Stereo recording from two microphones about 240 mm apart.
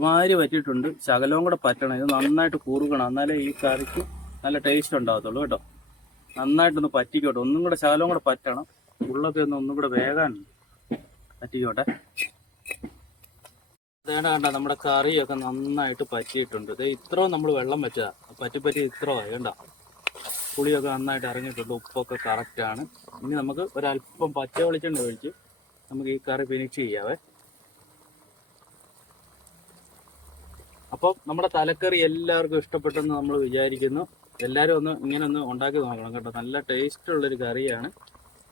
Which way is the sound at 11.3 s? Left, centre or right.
Centre.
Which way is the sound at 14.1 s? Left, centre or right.
Centre.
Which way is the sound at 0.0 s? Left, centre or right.
Centre.